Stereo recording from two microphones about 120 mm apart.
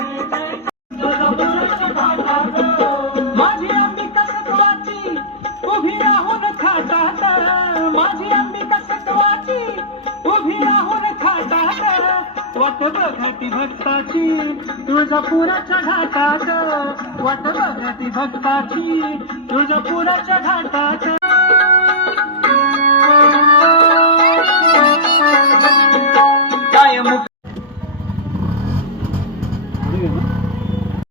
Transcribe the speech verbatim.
माझी अंबिका सत्वाची उभी राहून खातात, माझी अंबिका सत्वाची उभी राहून खातात, वाट बघती भक्ताची तुळजापुराच्या घाटात, वाट बघती भक्ताची तुळजापुराच्या घाटात.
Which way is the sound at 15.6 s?
40° left (ahead or behind).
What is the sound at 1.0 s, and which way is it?
Music, 55° left (ahead or behind).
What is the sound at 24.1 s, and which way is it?
Music, 40° left (ahead or behind).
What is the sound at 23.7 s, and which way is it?
Music, 50° left (ahead or behind).